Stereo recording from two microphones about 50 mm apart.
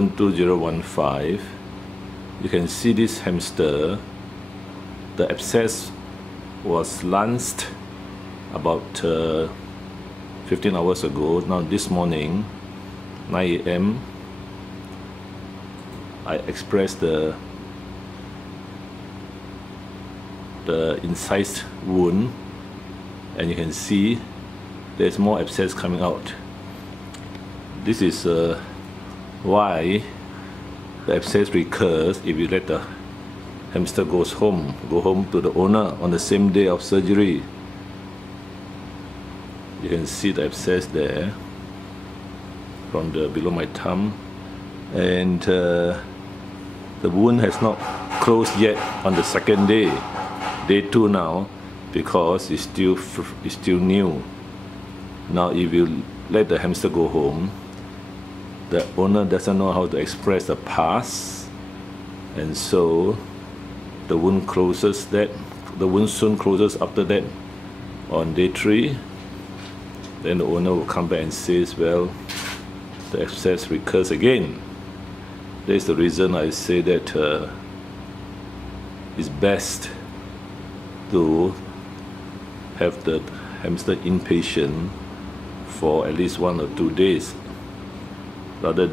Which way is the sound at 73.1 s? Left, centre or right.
Centre.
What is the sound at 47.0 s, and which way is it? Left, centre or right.
Speech, centre.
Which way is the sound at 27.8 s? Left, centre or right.
Centre.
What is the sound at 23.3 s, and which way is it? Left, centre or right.
Speech, centre.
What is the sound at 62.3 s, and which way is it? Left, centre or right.
Speech, centre.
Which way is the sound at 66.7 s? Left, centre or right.
Centre.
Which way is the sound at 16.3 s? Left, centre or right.
Centre.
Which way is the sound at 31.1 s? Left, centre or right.
Centre.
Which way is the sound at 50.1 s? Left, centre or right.
Centre.